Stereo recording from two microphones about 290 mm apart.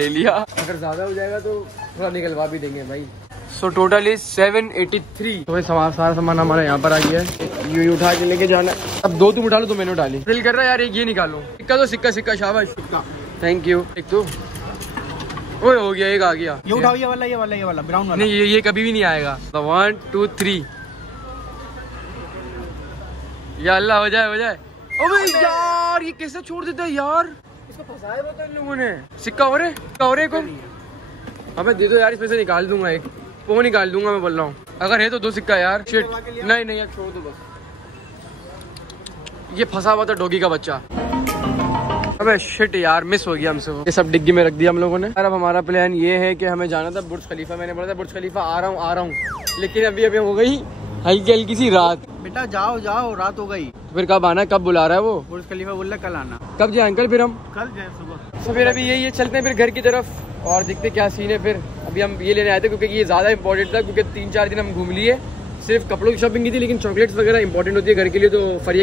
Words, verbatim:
ले लिया, अगर ज्यादा हो जाएगा तो थोड़ा निकलवा भी देंगे भाई। So total is seven eighty three. तो भाई सामान सारा सामान हमारा यहाँ पर आ गया है, यू उठा के लेके जाना। अब दो तुम उठा लो तो मैंने उठा ली। दिल कर रहा है यार एक ये निकालो। सिक्का तो सिक्का सिक्का शाबाश सिक्का, थैंक यू। एक तो ओए हो गया, एक आ गया। ये उठाओ, ये वाला ये वाला ये वाला ब्राउन वाला। नहीं ये ये कभी भी नहीं आएगा। वन टू थ्री, या अल्लाह हो जाए हो जाए। अबे यार ये कैसे छोड़ देता है यार, इसको फंसाया होता इन लोगों ने। सिक्का और है, सिक्का और है को। अबे दे दो यार, इसमें से निकाल दूंगा एक, वो निकाल दूंगा मैं बोल रहा हूँ। अगर है तो दो सिक्का यार। शिट नहीं नहीं यार छोड़ दो बस। ये फंसा हुआ था डॉगी का बच्चा। अबे शिट यार मिस हो गया हमसे वो। ये सब डिग्गी में रख दिया हम लोगों ने। यार अब हमारा प्लान ये है कि हमें जाना था बुर्ज खलीफा। मैंने बोला था बुर्ज खलीफा आ रहा हूँ आ रहा हूँ, लेकिन अभी अभी हो गई हल्की हल्की सी रात। बेटा जाओ जाओ, रात हो गई। तो फिर कब आना, कब बुला रहा है वो? बुर्ज खलीफा बोल रहा कल आना। कब जाए अंकल? फिर हम कल जाए सुबह। तो फिर अभी यही है, चलते हैं फिर घर की तरफ और देखते क्या सीन है। फिर अभी हम ये लेने आए थे क्योंकि ये ज्यादा इंपॉर्टेंट था, क्योंकि तीन चार दिन हम घूम लिए। सिर्फ कपड़ों की शॉपिंग की थी, लेकिन चॉकलेट्स वगैरह इंपॉर्टेंट होती है घर के लिए। तो फरिया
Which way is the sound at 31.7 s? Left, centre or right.
Centre.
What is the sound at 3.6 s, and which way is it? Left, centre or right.
A man's voice, centre.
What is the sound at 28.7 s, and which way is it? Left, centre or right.
Speech, centre.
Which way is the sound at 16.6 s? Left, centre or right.
Left.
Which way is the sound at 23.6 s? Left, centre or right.
Centre.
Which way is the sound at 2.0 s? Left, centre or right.
Centre.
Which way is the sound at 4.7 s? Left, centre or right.
Centre.